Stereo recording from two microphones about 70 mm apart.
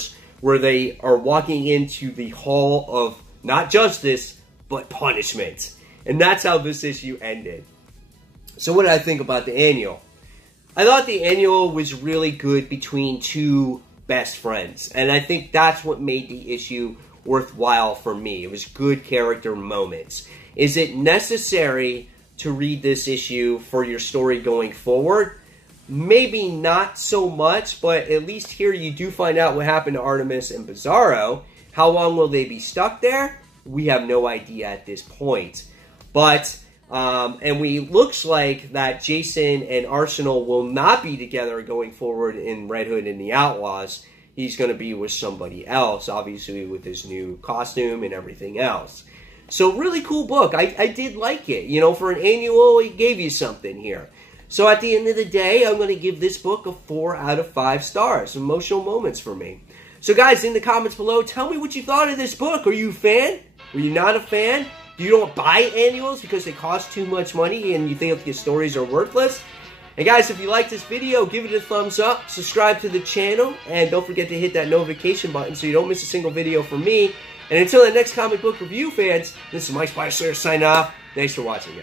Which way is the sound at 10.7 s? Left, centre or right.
Right.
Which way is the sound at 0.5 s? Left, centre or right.
Right.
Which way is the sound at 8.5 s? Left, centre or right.
Right.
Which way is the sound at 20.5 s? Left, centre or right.
Right.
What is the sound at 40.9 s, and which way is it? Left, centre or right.
Speech, right.